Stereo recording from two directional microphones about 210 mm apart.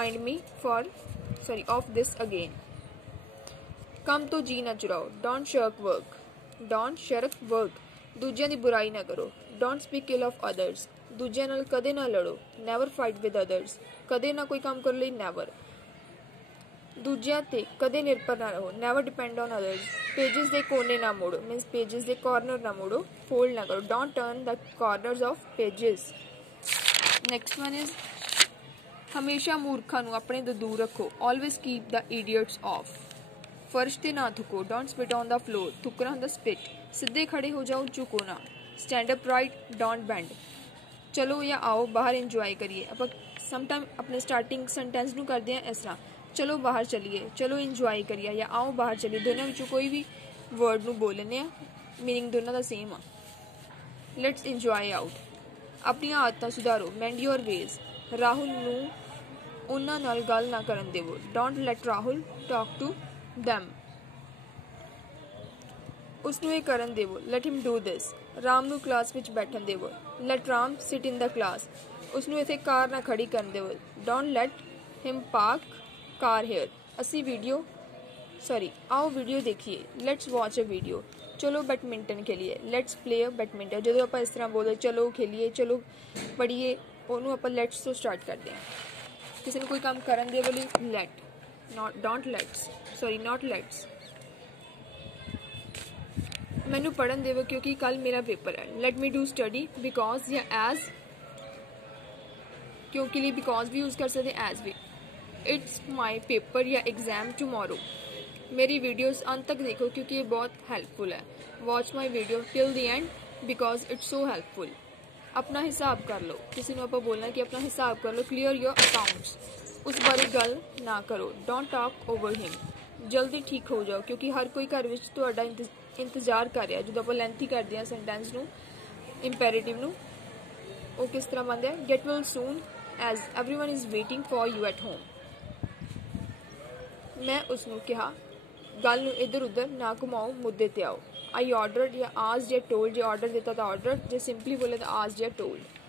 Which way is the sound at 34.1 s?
5° right (ahead or behind).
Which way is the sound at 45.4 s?
30° left (ahead or behind).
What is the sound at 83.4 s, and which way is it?
A woman's voice, centre (ahead or behind).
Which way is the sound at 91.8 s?
5° right (ahead or behind).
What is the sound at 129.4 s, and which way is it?
A woman's voice, 10° right (ahead or behind).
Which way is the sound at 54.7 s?
10° right (ahead or behind).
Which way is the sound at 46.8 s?
30° left (ahead or behind).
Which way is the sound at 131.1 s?
10° right (ahead or behind).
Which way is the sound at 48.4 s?
5° right (ahead or behind).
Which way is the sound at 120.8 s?
Centre (ahead or behind).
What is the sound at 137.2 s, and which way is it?
A woman's voice, 10° right (ahead or behind).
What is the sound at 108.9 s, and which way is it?
A woman's voice, 5° right (ahead or behind).